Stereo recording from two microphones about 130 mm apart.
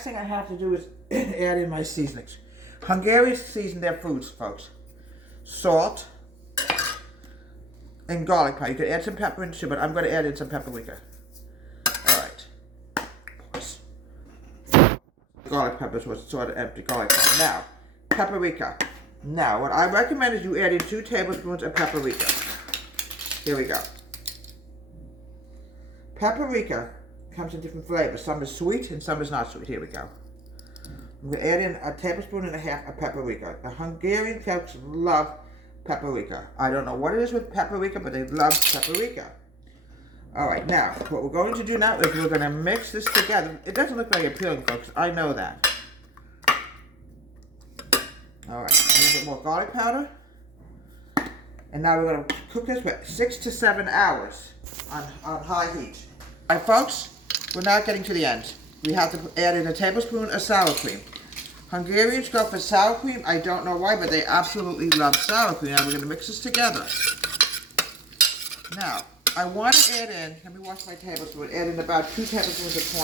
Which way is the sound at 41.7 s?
25° right (ahead or behind).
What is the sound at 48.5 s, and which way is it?
Speech, 40° right (ahead or behind).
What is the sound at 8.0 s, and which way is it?
Speech, 5° right (ahead or behind).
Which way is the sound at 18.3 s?
10° right (ahead or behind).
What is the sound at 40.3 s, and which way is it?
Speech, 55° right (ahead or behind).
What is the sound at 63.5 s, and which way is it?
Speech, 15° right (ahead or behind).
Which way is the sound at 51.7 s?
45° right (ahead or behind).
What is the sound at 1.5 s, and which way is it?
Speech, 30° right (ahead or behind).